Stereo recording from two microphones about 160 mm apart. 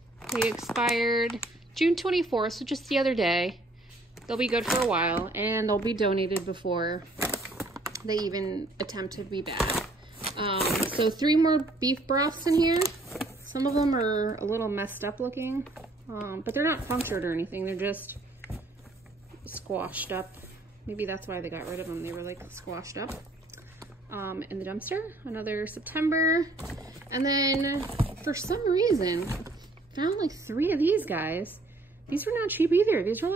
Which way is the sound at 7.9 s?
20° right (ahead or behind).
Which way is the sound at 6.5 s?
90° left.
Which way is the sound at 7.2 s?
15° right (ahead or behind).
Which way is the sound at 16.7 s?
15° right (ahead or behind).